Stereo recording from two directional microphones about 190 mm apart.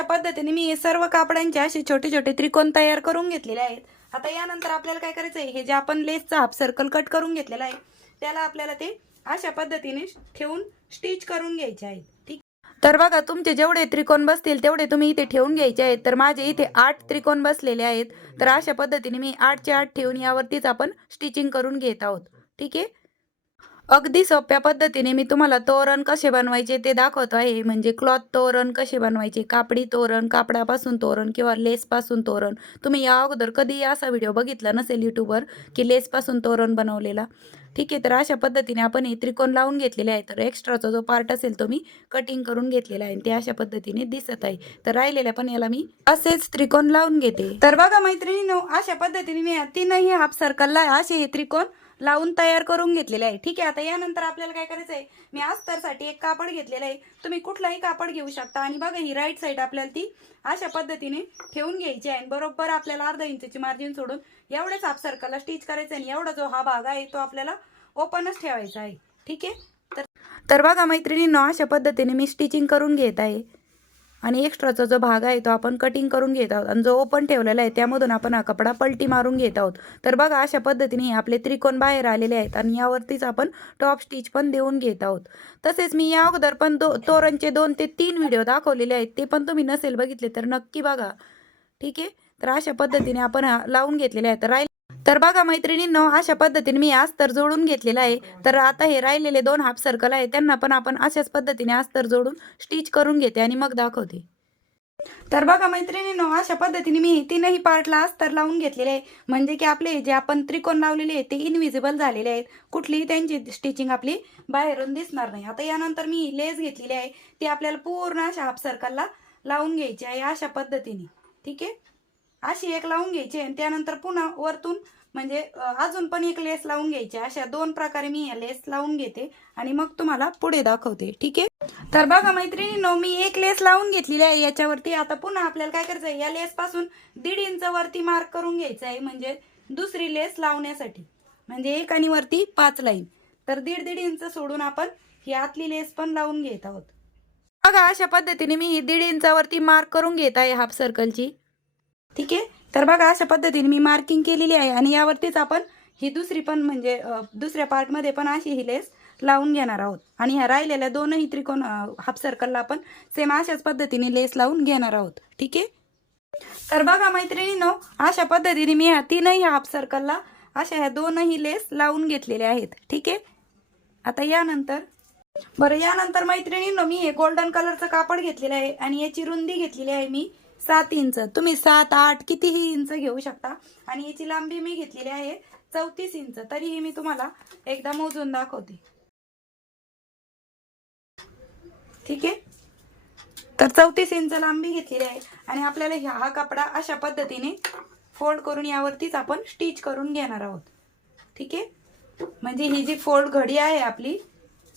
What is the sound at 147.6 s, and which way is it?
Speech, 20° left (ahead or behind).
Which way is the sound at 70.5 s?
15° left (ahead or behind).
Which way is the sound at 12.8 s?
20° left (ahead or behind).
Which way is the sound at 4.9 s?
Centre (ahead or behind).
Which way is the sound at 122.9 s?
5° left (ahead or behind).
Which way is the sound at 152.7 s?
10° left (ahead or behind).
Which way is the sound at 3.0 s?
Centre (ahead or behind).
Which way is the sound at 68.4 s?
10° left (ahead or behind).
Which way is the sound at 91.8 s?
20° left (ahead or behind).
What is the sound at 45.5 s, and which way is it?
A woman's voice, 25° left (ahead or behind).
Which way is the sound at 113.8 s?
Centre (ahead or behind).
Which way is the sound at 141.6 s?
5° left (ahead or behind).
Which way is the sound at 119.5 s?
5° left (ahead or behind).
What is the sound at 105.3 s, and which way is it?
A woman's voice, 10° left (ahead or behind).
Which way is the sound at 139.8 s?
Centre (ahead or behind).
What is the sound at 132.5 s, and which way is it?
A woman's voice, 5° left (ahead or behind).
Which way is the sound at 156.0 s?
Centre (ahead or behind).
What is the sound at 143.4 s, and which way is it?
Speech, 5° left (ahead or behind).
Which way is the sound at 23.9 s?
20° left (ahead or behind).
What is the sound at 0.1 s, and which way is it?
A woman's voice, centre (ahead or behind).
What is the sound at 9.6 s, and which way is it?
A woman's voice, 5° left (ahead or behind).